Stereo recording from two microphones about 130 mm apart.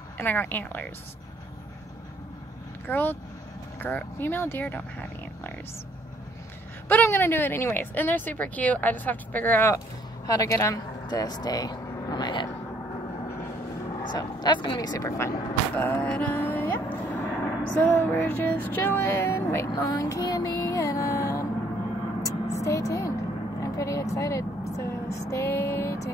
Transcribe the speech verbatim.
and I got antlers. Girl, girl, female deer don't have antlers. But I'm gonna do it anyways, and they're super cute. I just have to figure out how to get them to stay on my head. So that's gonna be super fun. But uh, yeah. So we're just chilling, waiting on candy, and um, stay tuned. I'm pretty excited. So stay tuned.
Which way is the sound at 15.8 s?
10° left (ahead or behind).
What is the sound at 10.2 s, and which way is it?
Speech, 25° left (ahead or behind).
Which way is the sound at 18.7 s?
15° left (ahead or behind).